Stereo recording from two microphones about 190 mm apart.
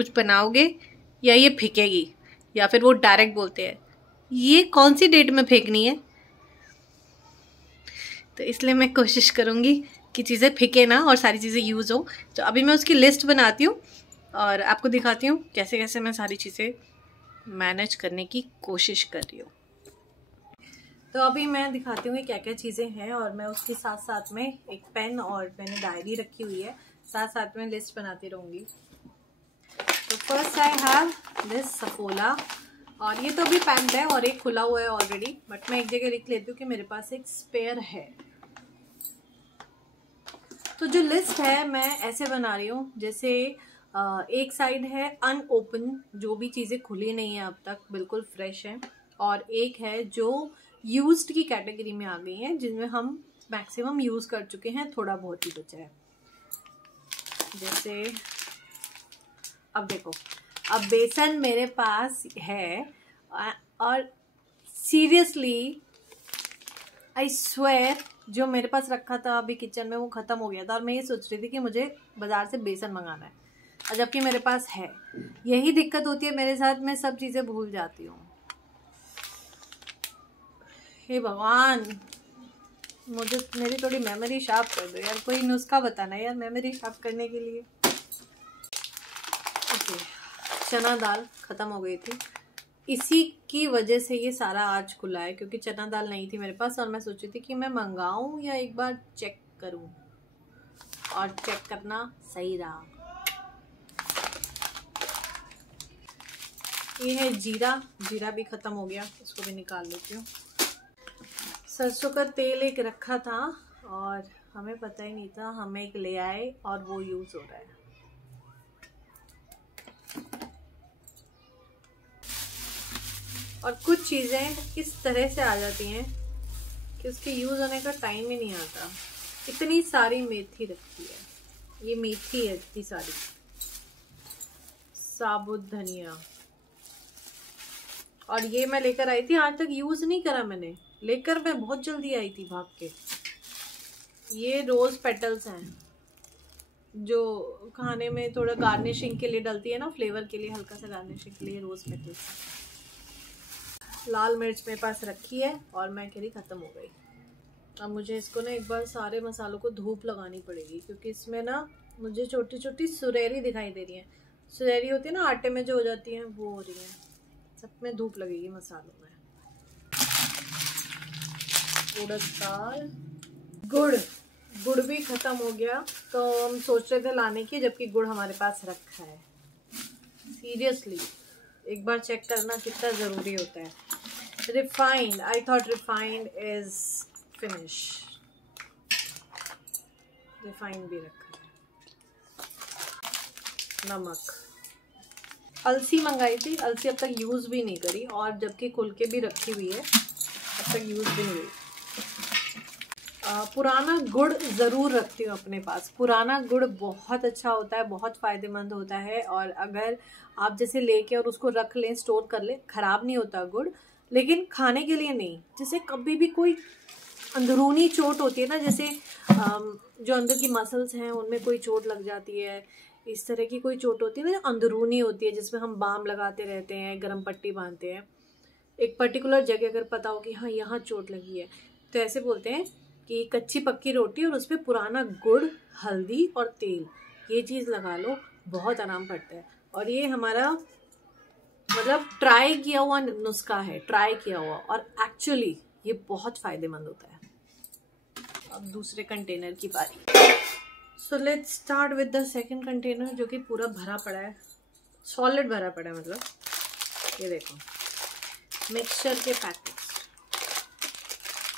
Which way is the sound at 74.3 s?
10° right (ahead or behind).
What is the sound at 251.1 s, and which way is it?
A woman's voice, 10° right (ahead or behind).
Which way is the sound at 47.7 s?
10° right (ahead or behind).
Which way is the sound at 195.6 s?
10° right (ahead or behind).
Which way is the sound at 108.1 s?
10° right (ahead or behind).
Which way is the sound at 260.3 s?
5° right (ahead or behind).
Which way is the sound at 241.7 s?
5° right (ahead or behind).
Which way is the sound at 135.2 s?
5° right (ahead or behind).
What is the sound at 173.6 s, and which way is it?
Speech, 10° right (ahead or behind).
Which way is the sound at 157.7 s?
5° right (ahead or behind).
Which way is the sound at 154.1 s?
10° right (ahead or behind).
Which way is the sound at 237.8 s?
5° right (ahead or behind).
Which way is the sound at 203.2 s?
10° right (ahead or behind).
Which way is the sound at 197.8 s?
25° right (ahead or behind).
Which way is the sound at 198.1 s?
5° right (ahead or behind).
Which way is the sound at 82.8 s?
Centre (ahead or behind).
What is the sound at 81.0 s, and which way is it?
A woman's voice, 10° right (ahead or behind).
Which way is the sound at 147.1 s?
5° right (ahead or behind).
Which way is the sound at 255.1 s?
5° right (ahead or behind).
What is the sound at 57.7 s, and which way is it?
Speech, 10° right (ahead or behind).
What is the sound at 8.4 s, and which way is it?
Speech, 10° right (ahead or behind).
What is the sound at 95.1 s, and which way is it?
Speech, 10° right (ahead or behind).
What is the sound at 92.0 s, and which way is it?
Crumpling, centre (ahead or behind).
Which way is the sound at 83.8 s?
10° right (ahead or behind).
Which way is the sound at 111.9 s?
15° right (ahead or behind).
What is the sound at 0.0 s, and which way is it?
Speech, 10° right (ahead or behind).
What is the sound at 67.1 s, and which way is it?
Speech, 15° right (ahead or behind).